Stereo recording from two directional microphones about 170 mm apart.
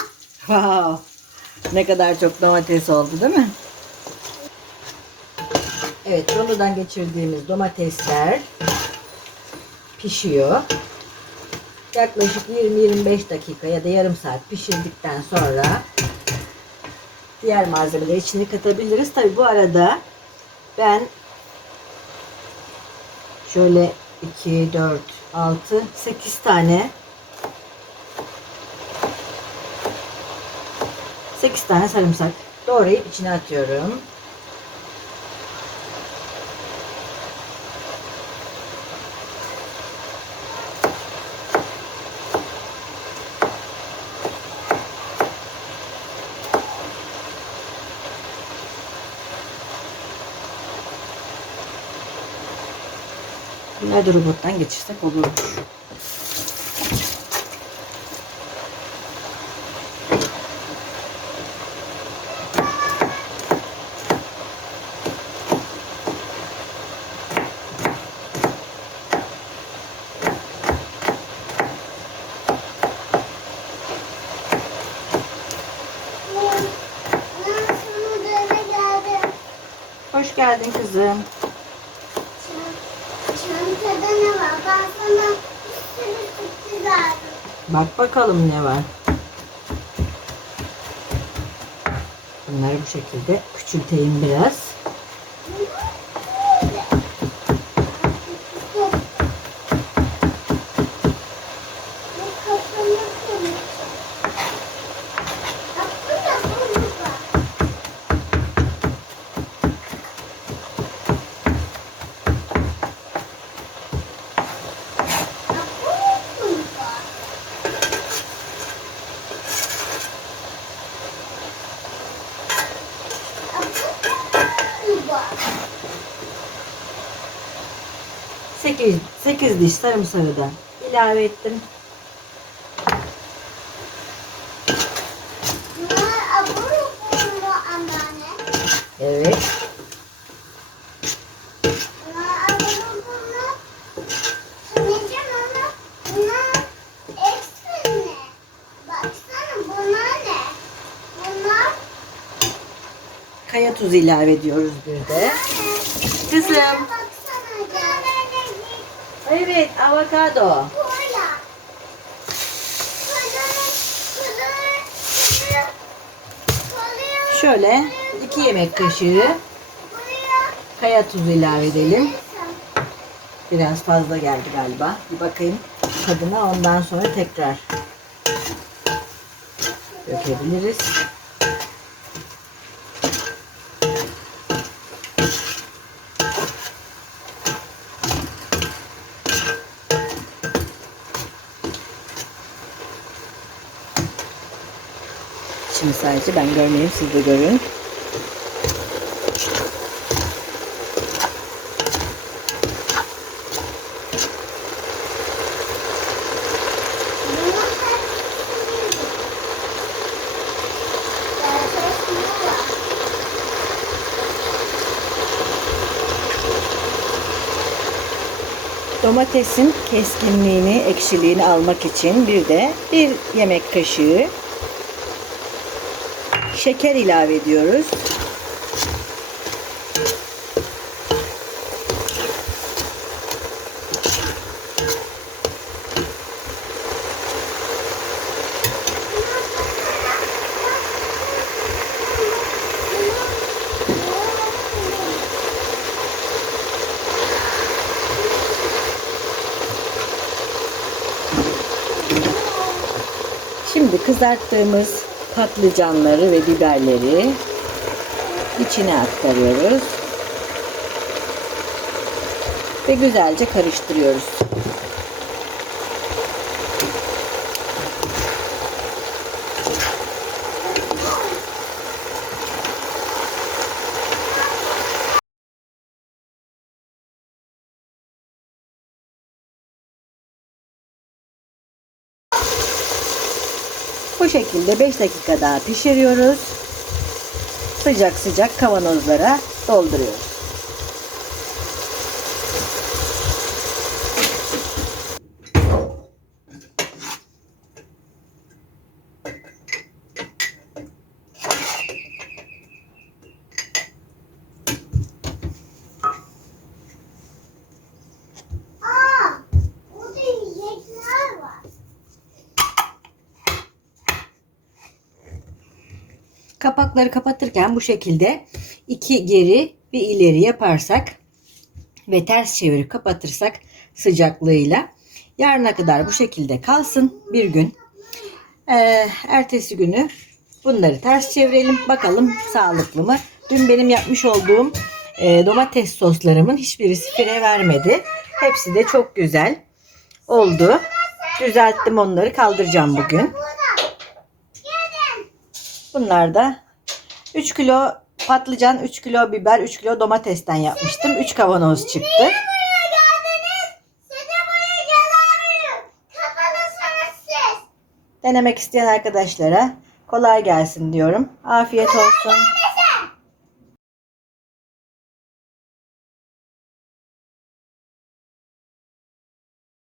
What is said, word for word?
Wow. Ne kadar çok domates oldu değil mi? Evet, rondodan geçirdiğimiz domatesler pişiyor. Yaklaşık yirmi yirmi beş dakika ya da yarım saat pişirdikten sonra diğer malzemeleri içine katabiliriz. Tabi bu arada ben şöyle iki, dört, altı, sekiz tane sekiz tane sarımsak doğrayıp içine atıyorum. Bunları da robottan geçirsek olurmuş. Hoş geldin kızım. Çantada ne var? Ben sana bir sürü sürpriz aldım. Bak bakalım ne var. Bunları bu şekilde küçülteyim biraz. sekiz diş sarımsağı da ilave ettim. Evet. Kaya tuzu ilave ediyoruz bir de. Kızım. Evet, avokado. Şöyle iki yemek kaşığı kaya tuzu ilave edelim. Biraz fazla geldi galiba. Bir bakayım tadına, ondan sonra tekrar dökebiliriz. Şimdi sadece ben görmeyeyim, siz de görün. Domatesin keskinliğini, ekşiliğini almak için bir de bir yemek kaşığı şeker ilave ediyoruz. Şimdi kızarttığımız patlıcanları ve biberleri içine aktarıyoruz ve güzelce karıştırıyoruz. Bu şekilde beş dakika daha pişiriyoruz. Sıcak sıcak kavanozlara dolduruyoruz. Kapakları kapatırken bu şekilde iki geri bir ileri yaparsak ve ters çevirip kapatırsak sıcaklığıyla yarına kadar bu şekilde kalsın bir gün. Ee, ertesi günü bunları ters çevirelim. Bakalım sağlıklı mı? Dün benim yapmış olduğum e, domates soslarımın hiçbirisi fire vermedi. Hepsi de çok güzel oldu. Düzelttim, onları kaldıracağım bugün. Bunlar da üç kilo patlıcan, üç kilo biber, üç kilo domatesten yapmıştım. üç kavanoz çıktı. Denemek isteyen arkadaşlara kolay gelsin diyorum. Afiyet olsun.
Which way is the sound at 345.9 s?
5° right (ahead or behind).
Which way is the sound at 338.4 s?
10° right (ahead or behind).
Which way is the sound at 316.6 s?
60° right (ahead or behind).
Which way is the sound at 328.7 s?
65° right (ahead or behind).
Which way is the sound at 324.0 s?
60° right (ahead or behind).